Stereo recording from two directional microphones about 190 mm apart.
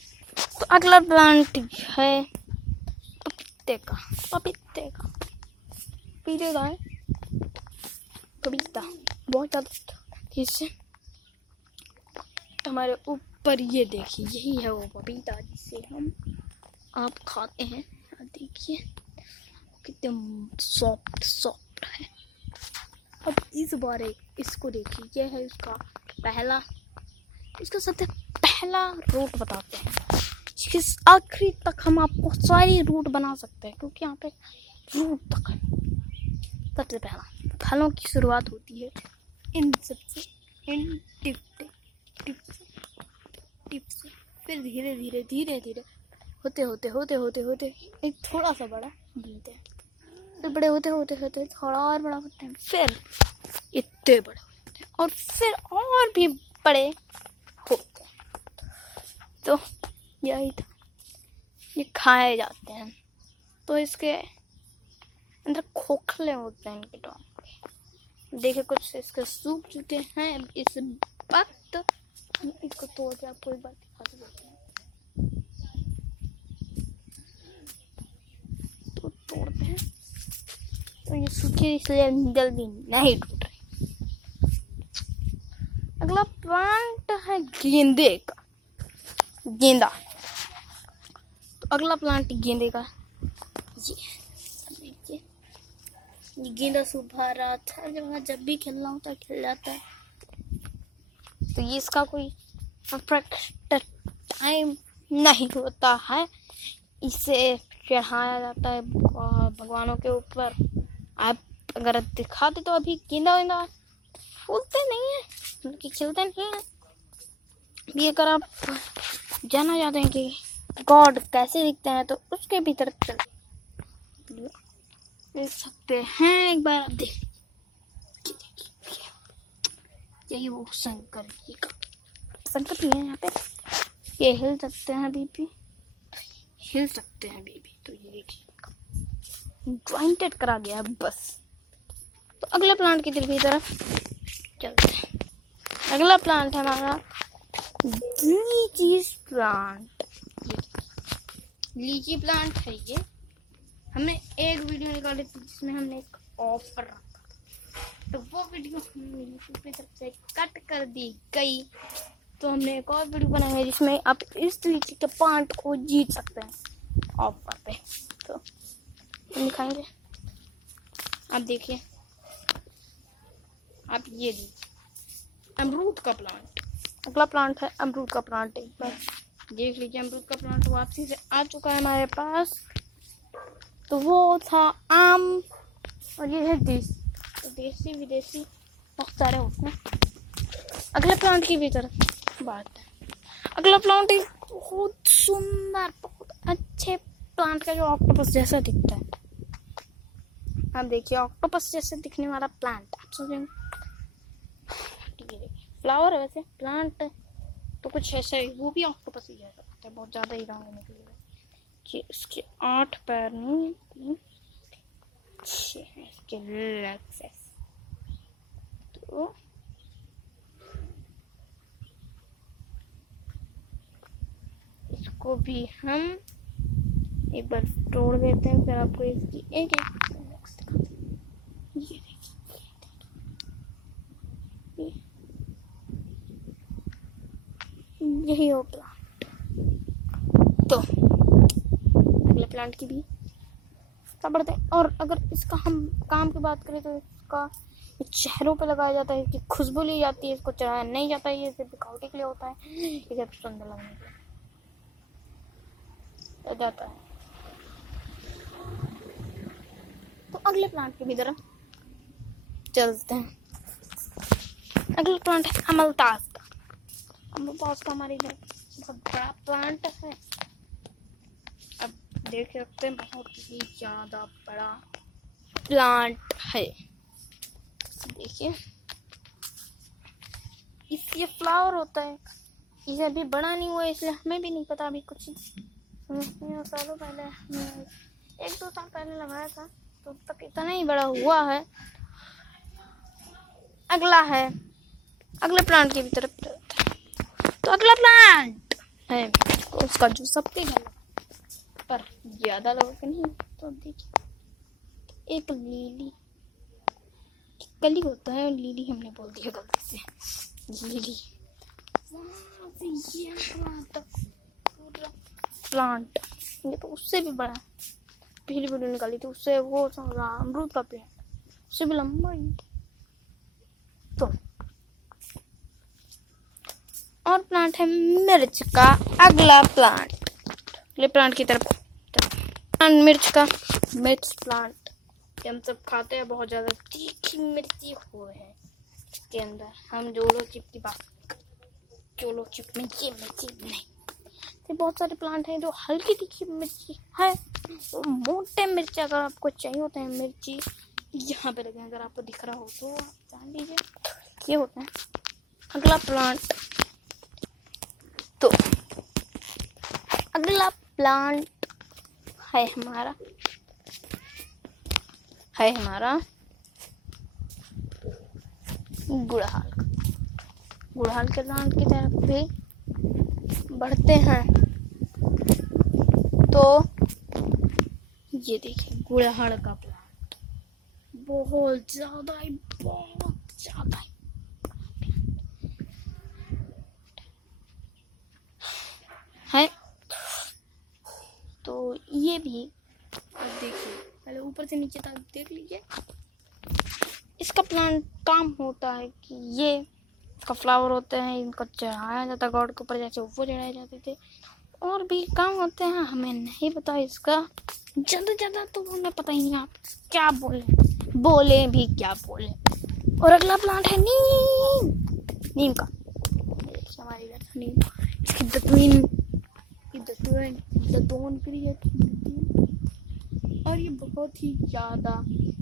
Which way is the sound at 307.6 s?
35° left (ahead or behind).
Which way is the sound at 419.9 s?
50° right (ahead or behind).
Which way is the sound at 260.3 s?
35° right (ahead or behind).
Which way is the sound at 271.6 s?
40° left (ahead or behind).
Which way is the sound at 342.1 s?
50° left (ahead or behind).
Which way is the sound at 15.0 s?
45° left (ahead or behind).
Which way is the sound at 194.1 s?
20° right (ahead or behind).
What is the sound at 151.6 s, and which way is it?
A child's voice, 45° left (ahead or behind).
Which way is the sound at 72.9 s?
40° left (ahead or behind).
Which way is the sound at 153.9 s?
45° left (ahead or behind).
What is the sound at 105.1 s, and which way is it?
Speech, 10° left (ahead or behind).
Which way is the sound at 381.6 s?
55° right (ahead or behind).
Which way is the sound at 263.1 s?
20° right (ahead or behind).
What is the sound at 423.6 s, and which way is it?
Speech, 35° right (ahead or behind).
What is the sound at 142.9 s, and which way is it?
Speech, centre (ahead or behind).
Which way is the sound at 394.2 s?
50° right (ahead or behind).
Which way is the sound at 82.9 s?
10° right (ahead or behind).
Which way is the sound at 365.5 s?
Centre (ahead or behind).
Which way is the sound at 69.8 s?
50° left (ahead or behind).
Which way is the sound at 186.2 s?
15° right (ahead or behind).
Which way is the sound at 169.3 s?
5° left (ahead or behind).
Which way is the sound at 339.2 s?
35° left (ahead or behind).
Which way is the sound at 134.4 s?
15° right (ahead or behind).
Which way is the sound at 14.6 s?
60° left (ahead or behind).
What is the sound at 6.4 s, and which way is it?
Speech, 25° right (ahead or behind).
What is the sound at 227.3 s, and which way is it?
Speech, 40° left (ahead or behind).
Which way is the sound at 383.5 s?
60° right (ahead or behind).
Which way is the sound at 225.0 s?
45° left (ahead or behind).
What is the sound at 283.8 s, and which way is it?
Speech, 5° left (ahead or behind).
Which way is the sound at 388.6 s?
30° left (ahead or behind).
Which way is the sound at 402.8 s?
25° left (ahead or behind).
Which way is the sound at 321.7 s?
30° right (ahead or behind).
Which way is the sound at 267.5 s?
30° left (ahead or behind).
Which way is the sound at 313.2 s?
45° left (ahead or behind).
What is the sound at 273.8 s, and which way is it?
Music, 55° left (ahead or behind).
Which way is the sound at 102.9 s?
10° left (ahead or behind).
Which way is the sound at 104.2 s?
40° right (ahead or behind).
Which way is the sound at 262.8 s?
40° right (ahead or behind).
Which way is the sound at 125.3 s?
25° left (ahead or behind).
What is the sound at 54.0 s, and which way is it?
Whispering, 45° left (ahead or behind).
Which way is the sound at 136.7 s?
55° right (ahead or behind).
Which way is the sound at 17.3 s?
55° left (ahead or behind).